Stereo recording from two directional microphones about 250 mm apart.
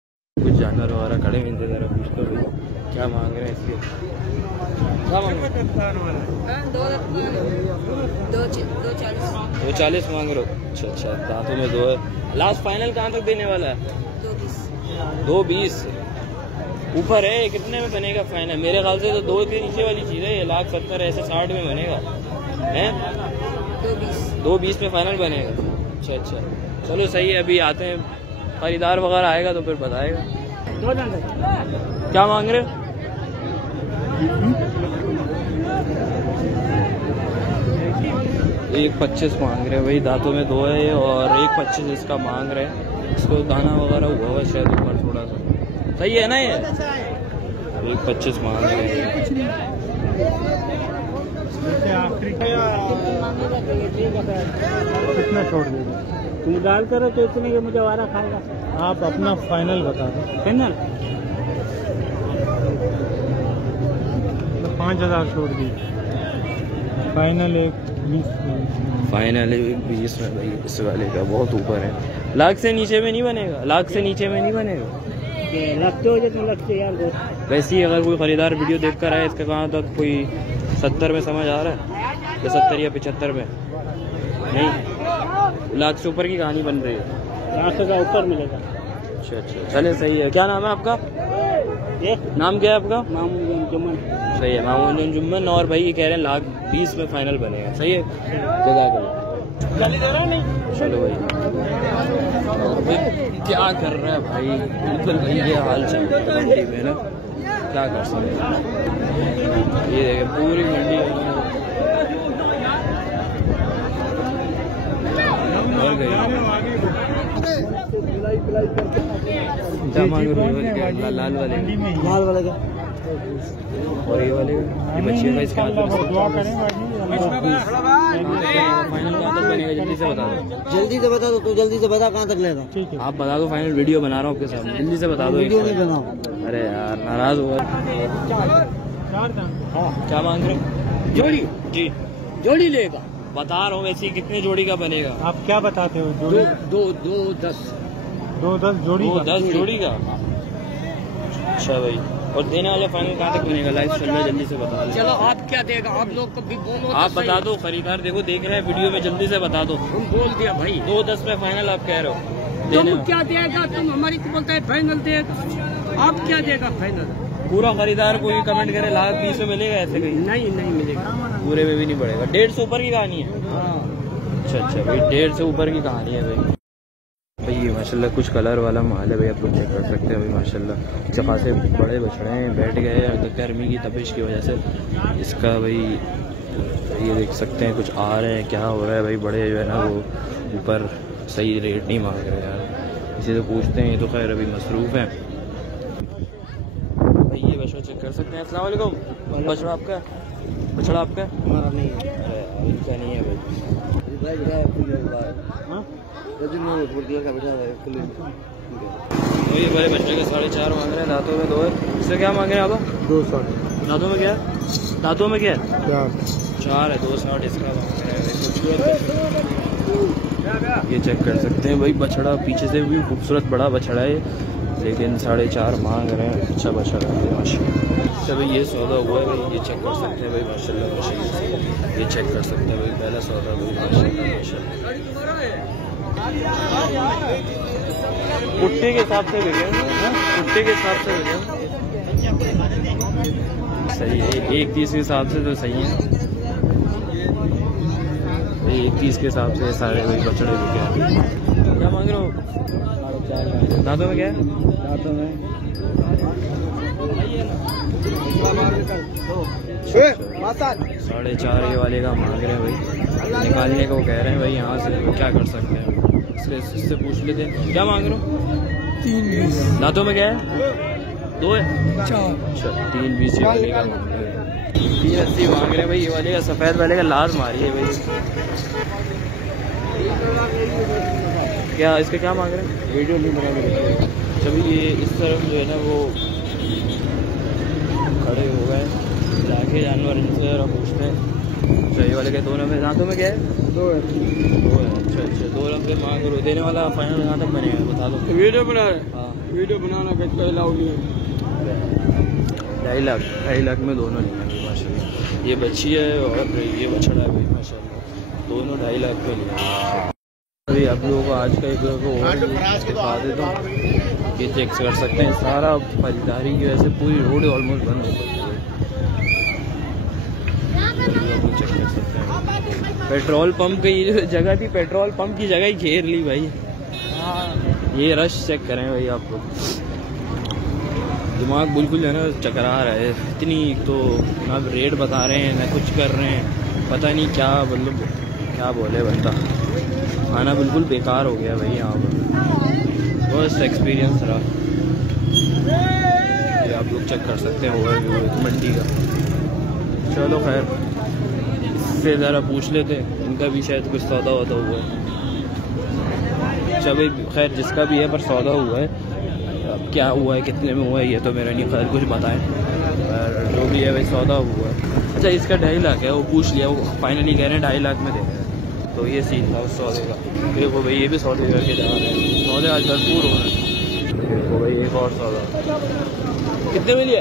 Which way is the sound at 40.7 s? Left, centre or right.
Centre.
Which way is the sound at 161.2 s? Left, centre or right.
Left.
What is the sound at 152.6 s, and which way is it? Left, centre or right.
Speech, left.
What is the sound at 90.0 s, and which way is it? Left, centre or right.
Speech, left.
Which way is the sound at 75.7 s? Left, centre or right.
Left.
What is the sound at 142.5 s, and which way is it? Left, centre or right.
Speech, left.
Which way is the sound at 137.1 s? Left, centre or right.
Centre.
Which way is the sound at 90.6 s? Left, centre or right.
Centre.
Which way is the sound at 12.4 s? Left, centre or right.
Right.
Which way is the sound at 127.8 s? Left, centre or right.
Left.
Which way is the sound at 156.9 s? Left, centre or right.
Centre.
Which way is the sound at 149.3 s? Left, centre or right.
Centre.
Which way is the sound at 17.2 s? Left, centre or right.
Right.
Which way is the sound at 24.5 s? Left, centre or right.
Centre.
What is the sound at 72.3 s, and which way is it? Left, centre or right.
Speech, centre.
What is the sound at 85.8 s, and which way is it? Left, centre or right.
Speech, centre.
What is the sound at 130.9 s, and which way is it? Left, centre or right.
A man's voice, left.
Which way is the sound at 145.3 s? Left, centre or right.
Right.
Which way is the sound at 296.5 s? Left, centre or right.
Centre.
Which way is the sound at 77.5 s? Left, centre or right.
Centre.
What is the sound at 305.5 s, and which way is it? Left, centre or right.
Speech, left.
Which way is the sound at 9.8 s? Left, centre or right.
Right.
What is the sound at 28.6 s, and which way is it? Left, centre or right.
Speech, centre.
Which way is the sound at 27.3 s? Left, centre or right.
Right.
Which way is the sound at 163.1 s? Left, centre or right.
Left.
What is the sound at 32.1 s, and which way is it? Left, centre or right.
Speech, centre.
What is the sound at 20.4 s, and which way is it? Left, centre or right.
Speech, right.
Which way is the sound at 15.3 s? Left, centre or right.
Centre.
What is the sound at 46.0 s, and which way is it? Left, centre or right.
Speech, centre.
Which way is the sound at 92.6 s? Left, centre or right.
Centre.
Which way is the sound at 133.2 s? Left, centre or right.
Centre.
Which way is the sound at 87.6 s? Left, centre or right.
Left.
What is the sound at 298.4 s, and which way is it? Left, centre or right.
Speech, right.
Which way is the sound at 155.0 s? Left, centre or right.
Left.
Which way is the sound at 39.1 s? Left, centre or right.
Centre.